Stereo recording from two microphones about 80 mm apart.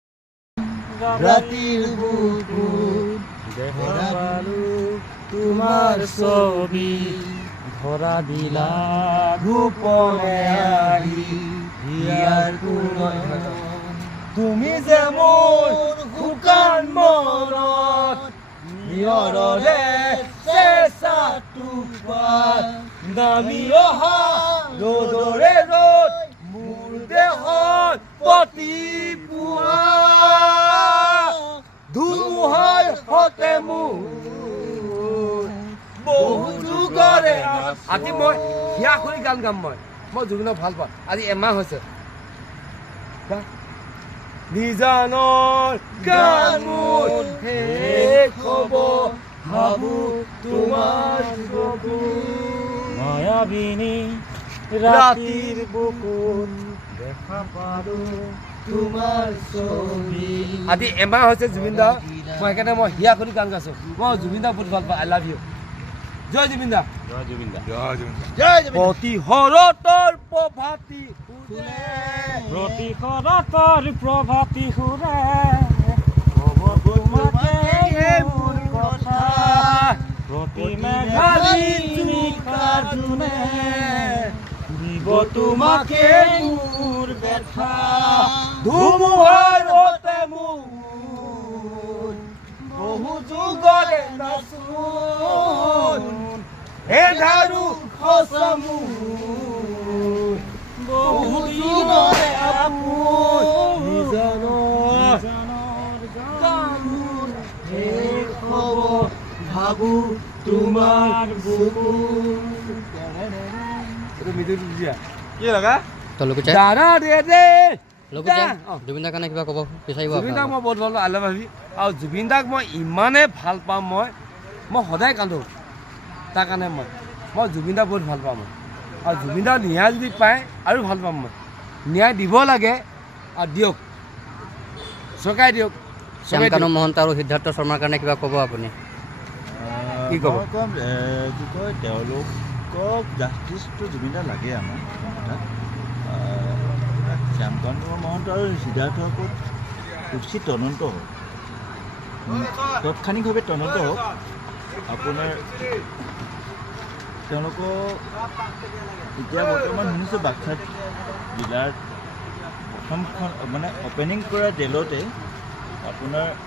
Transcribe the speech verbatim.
রাতের বুকুর দেখালো তোমার ছবি ধরা দিলা গোপনে আহি হিয়ার কোন তুমি যে মোর শুকান মনত নিয়ৰৰে চেঁচা টোপাত নামি অহা ৰ'দৰে ৰ'দ মোৰ দেহত প্ৰতি পুৱা ধুমুহাৰ সতে মোৰ বহু যুগৰে আজি মই হিয়া কৰি গান গাম মই মই জুবিনক ভাল পাওঁ আজি এমাহ হৈছে নিজানৰ গান মোৰ শেষ হ'ব ভাবো তোমাৰ মায়াবিনী ৰাতিৰ বুকুত দেখা পালো তোমাৰ ছবি আজি এমাহ হৈছে জুবিন দা মই সেইকাৰণে মই হিয়া কৰি গান গাইছোঁ মই জুবিন দা বহুত ভাল পাওঁ আই লাভ ইউ জয় জুবিন দা জয় জুবিন দা জয় জুবিন দা জয় জুবিন প্ৰতি শৰতৰ প্ৰভাতী সুৰে প্ৰতি শৰতৰ প্ৰভাতী সুৰে মোৰ কথা প্ৰতি মেঘালী নিশাৰ জোনে দিব তোমাকে মোৰ ব্যথা ধুমুহাৰ সতে মোৰ বহু যুগৰে নাচোন এধাৰু সঁচা মোৰ বহু যুগৰে আপোন নিজানৰ গান মোৰ শেষ হ'ব ভাবো তোমাৰ বুকুত এটা মিডিল দিয়া কি লাগা তো লোক চাই দাদা দে দে লোক চাই জুবিন দাক কাৰণে কিবা ক'ব বিচাৰিব জুবিন দাক মই বহুত ভাল পাওঁ আই লাভ ইউ আৰু জুবিন দাক মই ইমানে ভাল পাওঁ মই মই সদায় কান্দো তাৰ কাৰণে মই মই জুবিন দাক বহুত ভাল পাওঁ মই আৰু জুবিন দাক ন্যায় যদি পায় আৰু ভাল পাম মই ন্যায় দিব লাগে আৰু দিয়ক চৰকাৰে দিয়ক শ্যামকানু মহন্ত আৰু সিদ্ধাৰ্থ শৰ্মাৰ কাৰণে কিবা ক'ব আপুনি কি ক'ব কম কি কয় তেওঁলোকক জাষ্টিছটো জুবিন দা লাগে আমাৰ শ্যামকানু মহন্ত আৰু সিদ্ধাৰ্থৰ ওপৰত উচিত তদন্ত হওক তাৎক্ষণিকভাৱে তদন্ত হওক আপোনাৰ তেওঁলোকক এতিয়া বৰ্তমান শুনিছোঁ বাক্সা জিলাৰ প্ৰথমখন মানে অপেনিং কৰা জেলতে আপোনাৰ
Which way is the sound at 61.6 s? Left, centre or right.
Left.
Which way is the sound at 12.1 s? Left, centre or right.
Left.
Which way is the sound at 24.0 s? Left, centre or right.
Left.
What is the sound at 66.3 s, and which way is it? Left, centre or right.
A man's voice, left.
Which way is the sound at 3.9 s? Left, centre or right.
Left.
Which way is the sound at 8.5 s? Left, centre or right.
Left.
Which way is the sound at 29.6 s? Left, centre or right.
Left.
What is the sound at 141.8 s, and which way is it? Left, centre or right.
Speech, left.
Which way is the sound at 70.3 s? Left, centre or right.
Left.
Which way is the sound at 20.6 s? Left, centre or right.
Left.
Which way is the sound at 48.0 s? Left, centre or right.
Left.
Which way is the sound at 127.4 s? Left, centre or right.
Left.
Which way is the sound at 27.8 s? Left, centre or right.
Centre.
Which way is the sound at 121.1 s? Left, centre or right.
Centre.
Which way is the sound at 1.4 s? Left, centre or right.
Left.